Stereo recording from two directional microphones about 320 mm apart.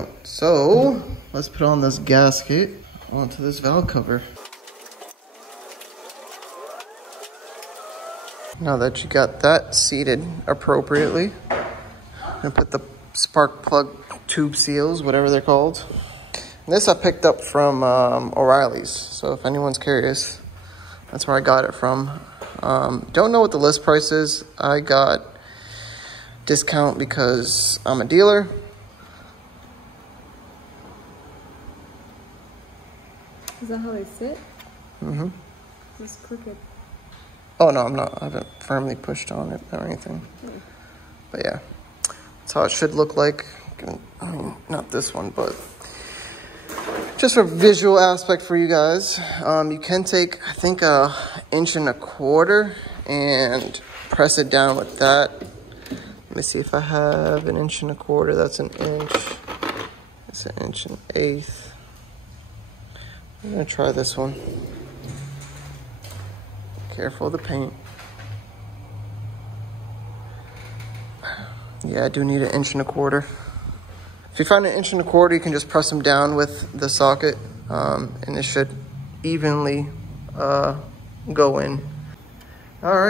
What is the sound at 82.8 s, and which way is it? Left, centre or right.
Speech, centre.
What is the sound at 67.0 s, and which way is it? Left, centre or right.
Speech, centre.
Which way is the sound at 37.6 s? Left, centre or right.
Centre.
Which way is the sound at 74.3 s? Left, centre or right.
Centre.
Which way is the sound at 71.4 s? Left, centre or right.
Centre.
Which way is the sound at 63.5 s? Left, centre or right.
Centre.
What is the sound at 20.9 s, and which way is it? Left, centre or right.
Speech, centre.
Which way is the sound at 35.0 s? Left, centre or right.
Centre.